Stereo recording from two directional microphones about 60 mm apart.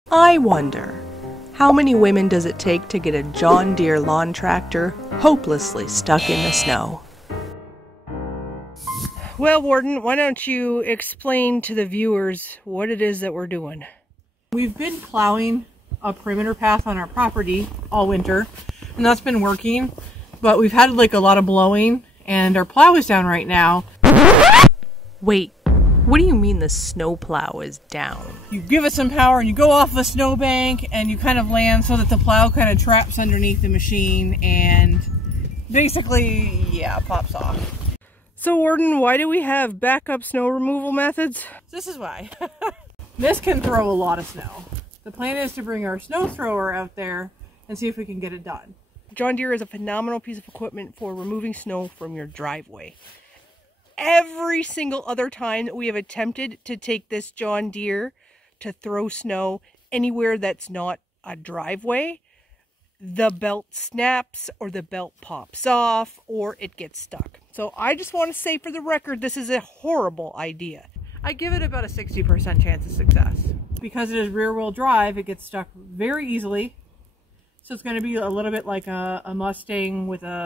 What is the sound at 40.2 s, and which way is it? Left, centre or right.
Speech, left.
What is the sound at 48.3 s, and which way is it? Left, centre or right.
A woman's voice, right.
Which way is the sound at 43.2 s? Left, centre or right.
Right.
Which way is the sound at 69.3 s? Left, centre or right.
Centre.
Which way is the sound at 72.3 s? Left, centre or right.
Left.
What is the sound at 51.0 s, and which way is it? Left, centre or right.
Speech, centre.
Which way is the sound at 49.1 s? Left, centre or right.
Left.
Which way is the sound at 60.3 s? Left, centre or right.
Centre.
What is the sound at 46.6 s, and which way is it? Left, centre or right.
A woman's voice, right.